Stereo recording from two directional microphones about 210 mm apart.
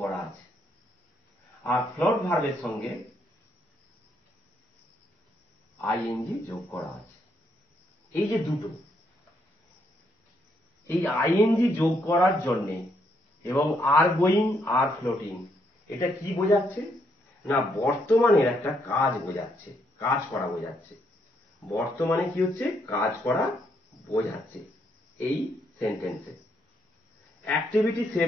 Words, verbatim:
করা আছে। আর ফ্লোট ভার্বের সঙ্গে আইএনজি যোগ করা আছে। এই যে দুটো, এই আইএনজি যোগ করার জন্যে এবং আর গোয়িং আর ফ্লোটিং, এটা কি বোঝাচ্ছে না বর্তমানের একটা কাজ বোঝাচ্ছে, কাজ করা বোঝাচ্ছে। বর্তমানে কি হচ্ছে, কাজ করা বোঝাচ্ছে এই সেন্টেন্সে। অ্যাক্টিভিটি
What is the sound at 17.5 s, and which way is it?
Speech, 15° left (ahead or behind).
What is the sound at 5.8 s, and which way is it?
Speech, 5° left (ahead or behind).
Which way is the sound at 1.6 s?
5° left (ahead or behind).